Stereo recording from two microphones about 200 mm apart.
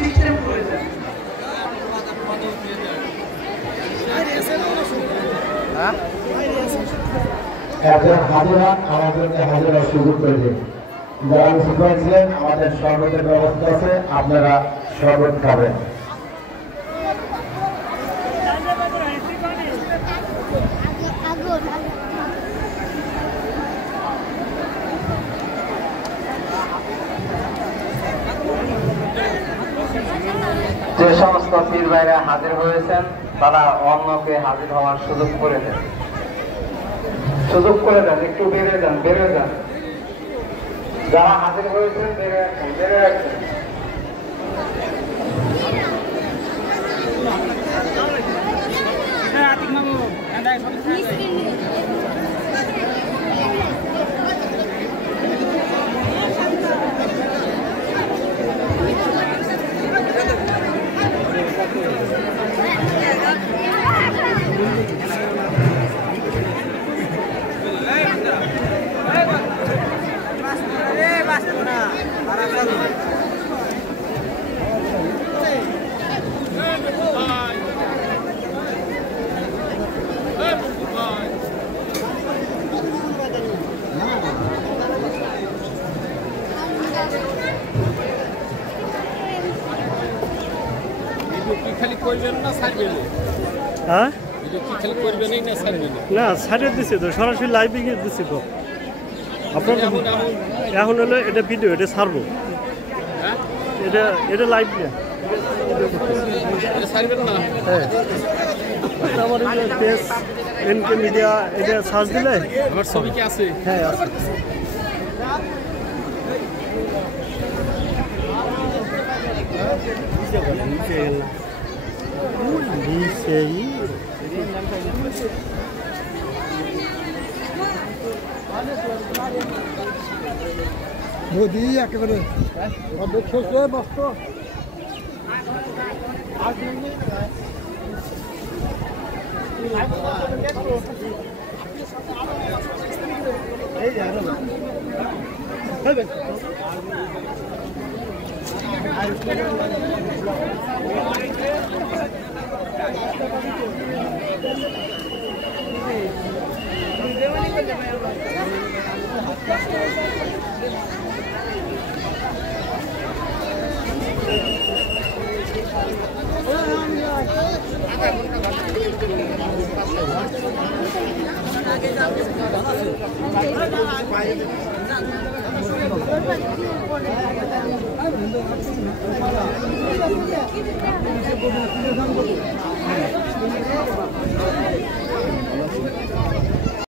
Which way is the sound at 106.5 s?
25° left (ahead or behind).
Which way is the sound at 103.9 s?
5° right (ahead or behind).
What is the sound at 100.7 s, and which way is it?
Speech, centre (ahead or behind).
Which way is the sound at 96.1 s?
Centre (ahead or behind).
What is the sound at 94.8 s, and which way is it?
Speech, 30° left (ahead or behind).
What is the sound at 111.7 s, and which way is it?
Speech, 10° right (ahead or behind).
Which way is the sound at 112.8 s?
35° left (ahead or behind).